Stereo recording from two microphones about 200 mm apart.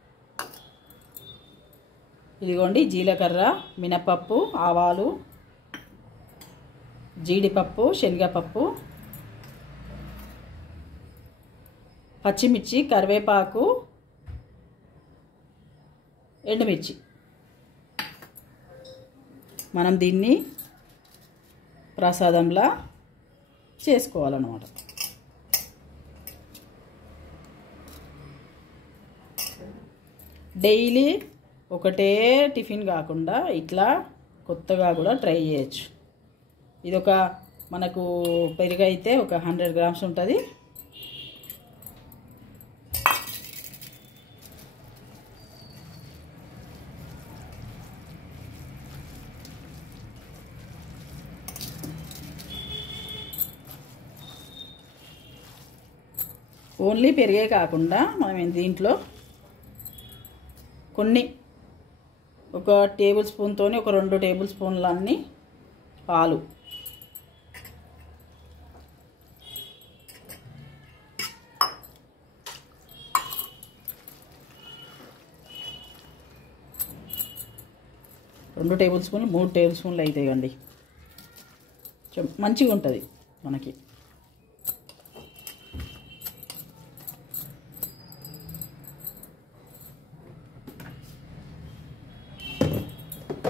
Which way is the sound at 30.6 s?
35° left (ahead or behind).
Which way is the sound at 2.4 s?
25° left (ahead or behind).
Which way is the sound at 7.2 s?
25° left (ahead or behind).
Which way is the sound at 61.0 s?
35° left (ahead or behind).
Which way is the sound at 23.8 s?
30° left (ahead or behind).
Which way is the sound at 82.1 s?
30° left (ahead or behind).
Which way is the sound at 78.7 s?
35° left (ahead or behind).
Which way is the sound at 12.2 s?
25° left (ahead or behind).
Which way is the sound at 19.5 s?
40° left (ahead or behind).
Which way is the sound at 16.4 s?
25° left (ahead or behind).